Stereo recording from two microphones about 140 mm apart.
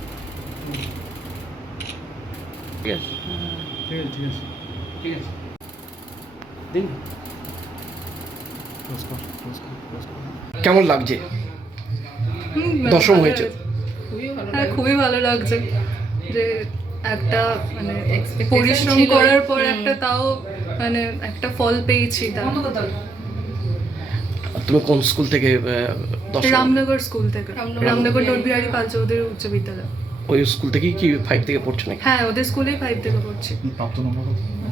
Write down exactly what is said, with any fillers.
ঠিক আছে ঠিক আছে ঠিক আছে ঠিক আছে দিন। কেমন লাগছে? দশম হয়েছে। হ্যাঁ খুবই ভালো লাগছে যে একটা মানে পরিশ্রম করার পর একটা তাও মানে একটা ফল পেয়েছি। তুমি কোন স্কুল থেকে? রামনগর স্কুল থেকে, রামনগর নোটবিহারী পাল চৌধুরী উচ্চ বিদ্যালয়। ওই স্কুল থেকেই কি ফাইভ থেকে পড়ছো নাকি? হ্যাঁ ওদের স্কুলেই ফাইভ থেকে পড়ছি।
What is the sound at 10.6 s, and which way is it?
A man's voice, centre (ahead or behind).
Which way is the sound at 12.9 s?
Centre (ahead or behind).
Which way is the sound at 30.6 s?
5° right (ahead or behind).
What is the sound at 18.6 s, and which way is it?
A woman's voice, 25° left (ahead or behind).